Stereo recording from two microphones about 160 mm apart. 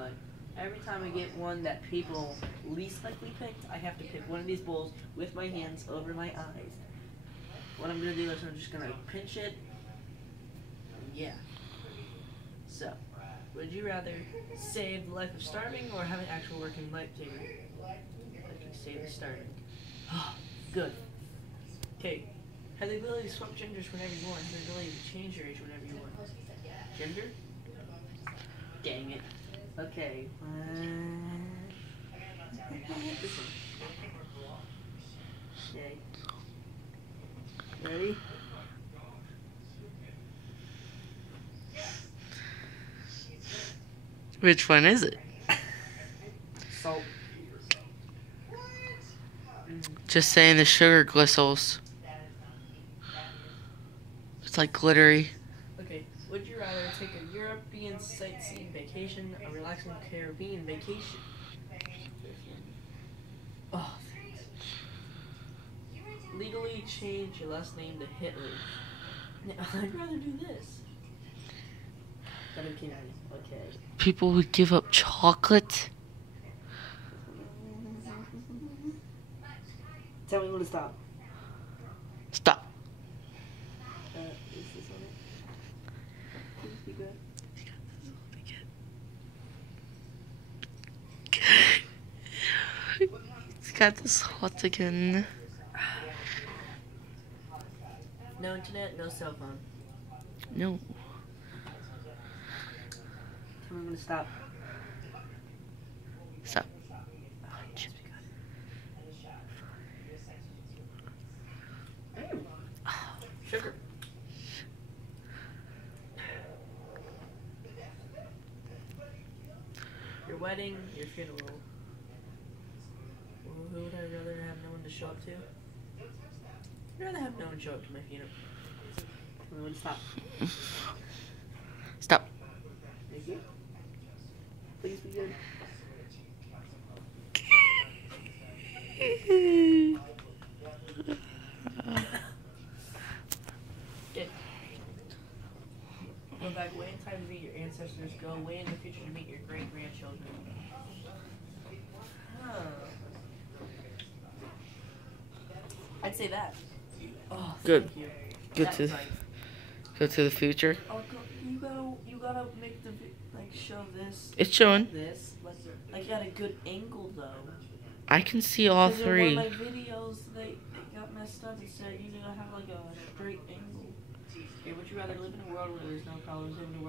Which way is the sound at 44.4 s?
45° right (ahead or behind).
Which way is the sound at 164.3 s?
15° right (ahead or behind).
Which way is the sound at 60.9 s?
15° right (ahead or behind).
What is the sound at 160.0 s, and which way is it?
Speech, 5° right (ahead or behind).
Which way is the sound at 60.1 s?
30° left (ahead or behind).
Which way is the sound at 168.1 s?
10° right (ahead or behind).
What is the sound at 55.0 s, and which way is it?
Speech, 55° right (ahead or behind).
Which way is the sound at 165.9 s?
30° left (ahead or behind).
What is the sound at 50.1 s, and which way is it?
Speech, 45° right (ahead or behind).